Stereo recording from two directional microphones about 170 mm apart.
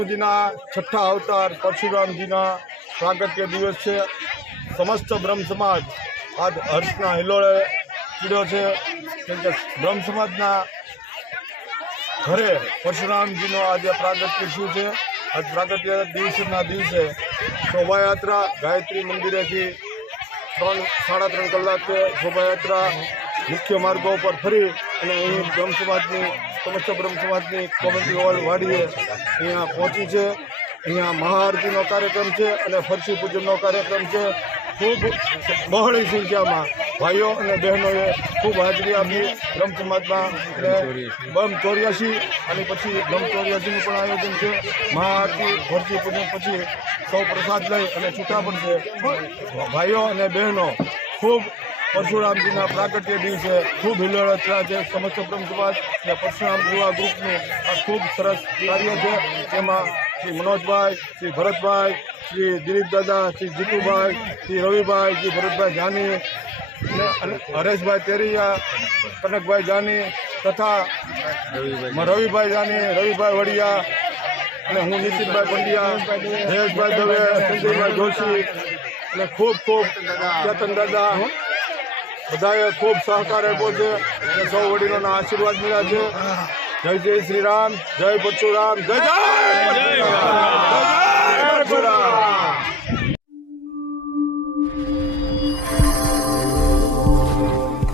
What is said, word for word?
જીના છઠ્ઠા અવતાર પરશુરામજીના સ્વાગત દિવસ છે। સમસ્ત બ્રહ્મ સમાજ આજ હર્ષના હિલોળે ચીડ્યો છે, કેમ કે બ્રહ્મ સમાજના ઘરે પરશુરામજીનો આજે પ્રાગટ્ય થયું છે। આજ પ્રાગટ્ય દિવસના દિવસે શોભાયાત્રા ગાયત્રી મંદિરેથી ત્રણ સાડા ત્રણ કલાકે શોભાયાત્રા મુખ્ય માર્ગો પર ફરી અને અહીં બ્રહ્મ સમાજની સમસ્ત બ્રહ્મ સમાજની કોમેડી હોલ વાડીએ અહીંયા પહોંચી છે। અહીંયા મહાઆરતીનો કાર્યક્રમ છે અને ફરસી પૂજનનો કાર્યક્રમ છે। ખૂબ બહોળી સંખ્યામાં ભાઈઓ અને બહેનોએ ખૂબ હાજરી આપી બ્રહ્મ સમાજમાં અને બ્રહ્મ ચોર્યાસી અને પછી બ્રહ્મ ચોર્યાસીનું પણ આયોજન છે। મહાઆરતી ફરસી પૂજન પછી સૌ પ્રસાદ લઈ અને છૂટા પડશે। ભાઈઓ અને બહેનો ખૂબ પરશુરામજીના પ્રાગટ્ય દિવસે ખૂબ હિલોળે થયા છે। સમસ્ત બ્રહ્મ સમાજ અને પરશુરામ યુવા ગ્રુપનું આ ખૂબ સરસ કાર્ય છે, જેમાં શ્રી મનોજભાઈ, શ્રી ભરતભાઈ, શ્રી દિલીપ દાદા, શ્રી જીતુભાઈ, શ્રી રવિભાઈ, શ્રી ભરતભાઈ જાની અને હરેશભાઈ તેરિયા, કનકભાઈ જાની તથા રવિભાઈ જાની, રવિભાઈ વડિયા અને હું નીતિનભાઈ પંડ્યા, જયેશભાઈ દવે, સંજયભાઈ જોશી અને ખૂબ ખૂબ ચેતન દાદા બધાએ ખૂબ સહકાર આપ્યો છે અને સૌ વડીલોના આશીર્વાદ મળ્યા છે। જય જય શ્રી રામ, જય પરશુરામ, જય જય પરશુરામ।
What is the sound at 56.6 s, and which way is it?
Speech, 20° right (ahead or behind).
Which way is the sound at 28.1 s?
30° right (ahead or behind).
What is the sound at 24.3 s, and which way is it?
Speech, 30° right (ahead or behind).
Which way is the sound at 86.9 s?
35° right (ahead or behind).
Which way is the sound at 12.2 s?
25° right (ahead or behind).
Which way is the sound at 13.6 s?
25° right (ahead or behind).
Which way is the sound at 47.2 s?
30° right (ahead or behind).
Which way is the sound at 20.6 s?
30° right (ahead or behind).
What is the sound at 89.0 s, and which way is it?
A man's voice, 35° right (ahead or behind).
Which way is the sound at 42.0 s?
35° right (ahead or behind).